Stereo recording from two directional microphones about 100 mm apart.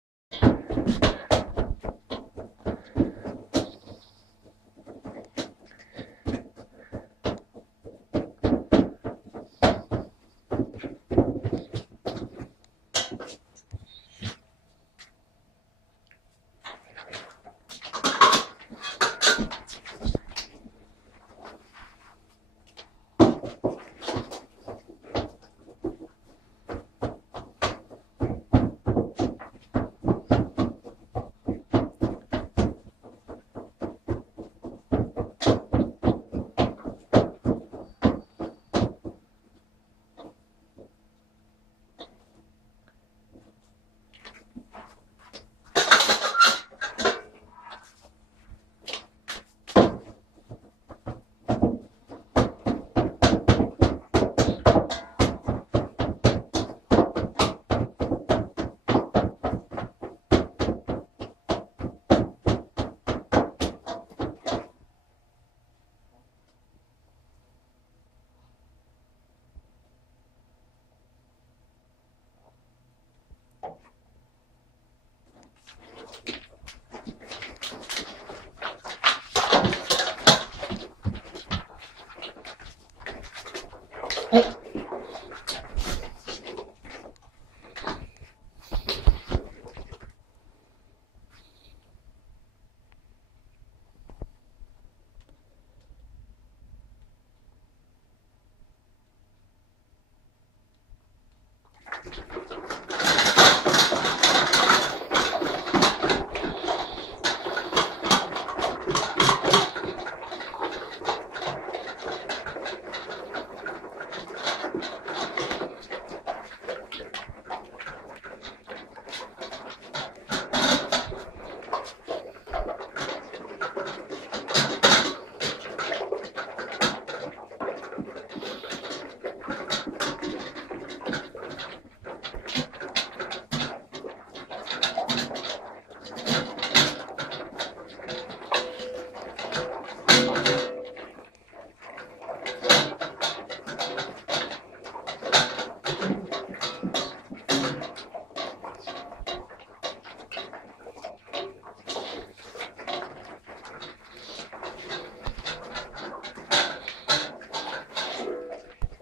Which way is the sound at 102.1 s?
5° left (ahead or behind).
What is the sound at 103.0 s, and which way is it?
Engine, centre (ahead or behind).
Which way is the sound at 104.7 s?
10° left (ahead or behind).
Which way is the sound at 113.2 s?
20° left (ahead or behind).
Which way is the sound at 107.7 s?
35° left (ahead or behind).